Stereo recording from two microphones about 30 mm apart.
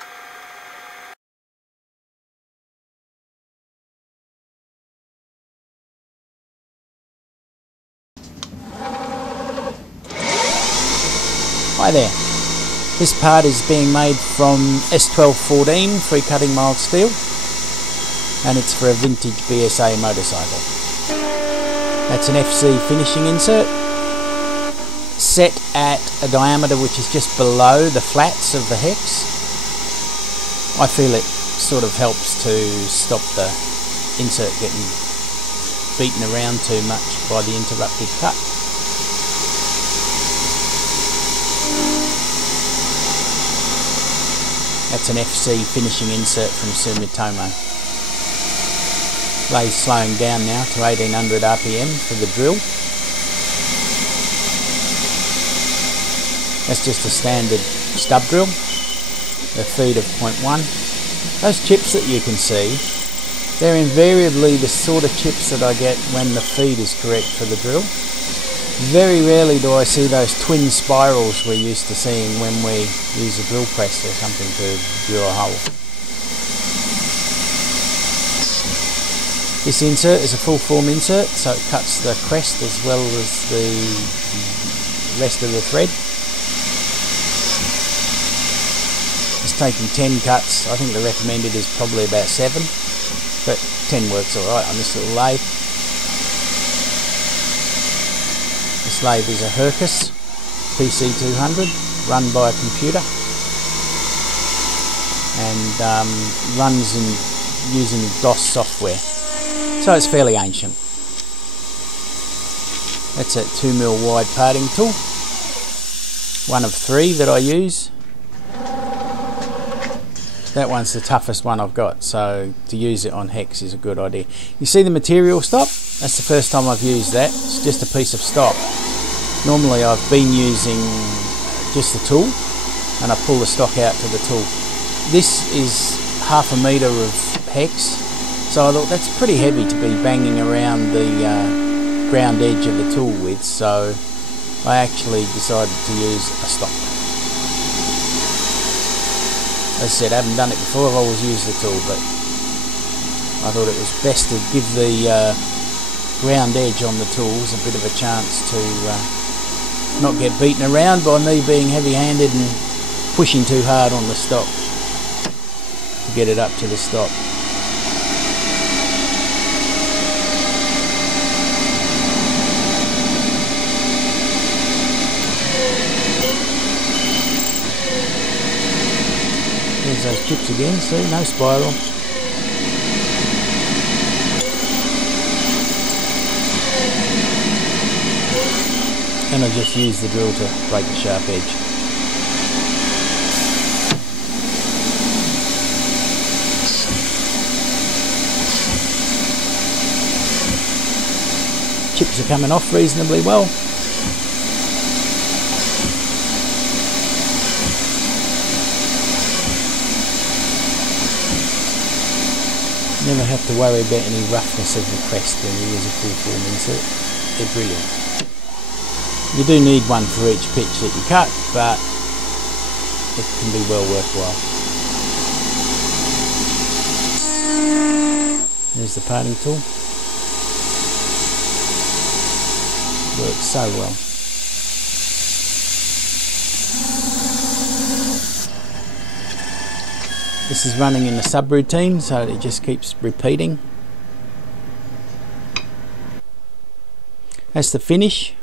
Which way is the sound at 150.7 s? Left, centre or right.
Left.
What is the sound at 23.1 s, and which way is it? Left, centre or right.
Speech, centre.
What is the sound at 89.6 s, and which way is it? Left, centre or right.
Speech, centre.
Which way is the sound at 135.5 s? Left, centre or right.
Centre.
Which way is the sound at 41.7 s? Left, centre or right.
Centre.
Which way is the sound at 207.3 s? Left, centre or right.
Left.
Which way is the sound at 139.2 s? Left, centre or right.
Centre.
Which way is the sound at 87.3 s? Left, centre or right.
Left.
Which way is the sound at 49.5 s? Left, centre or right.
Centre.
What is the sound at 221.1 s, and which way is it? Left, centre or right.
Speech, centre.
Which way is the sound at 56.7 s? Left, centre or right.
Centre.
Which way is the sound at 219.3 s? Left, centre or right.
Centre.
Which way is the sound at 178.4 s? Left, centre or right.
Left.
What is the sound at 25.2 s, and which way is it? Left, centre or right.
Speech, centre.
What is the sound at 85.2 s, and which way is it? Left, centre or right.
Speech, centre.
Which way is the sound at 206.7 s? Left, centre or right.
Centre.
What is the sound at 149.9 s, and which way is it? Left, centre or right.
Speech, centre.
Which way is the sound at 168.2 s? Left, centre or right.
Left.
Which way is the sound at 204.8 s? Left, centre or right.
Left.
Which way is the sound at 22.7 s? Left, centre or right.
Centre.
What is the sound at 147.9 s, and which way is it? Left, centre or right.
Vacuum cleaner, centre.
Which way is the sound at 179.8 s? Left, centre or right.
Centre.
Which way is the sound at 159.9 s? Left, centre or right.
Centre.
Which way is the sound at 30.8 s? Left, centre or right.
Centre.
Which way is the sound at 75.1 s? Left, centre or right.
Centre.